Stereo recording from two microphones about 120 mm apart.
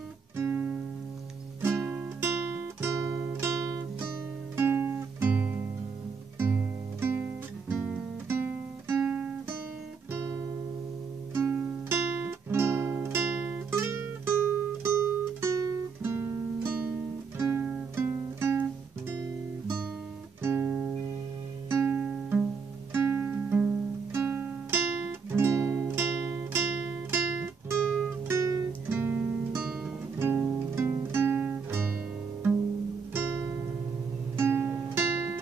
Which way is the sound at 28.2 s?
25° right (ahead or behind).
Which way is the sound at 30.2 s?
20° right (ahead or behind).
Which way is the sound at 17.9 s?
20° right (ahead or behind).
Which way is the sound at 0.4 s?
15° right (ahead or behind).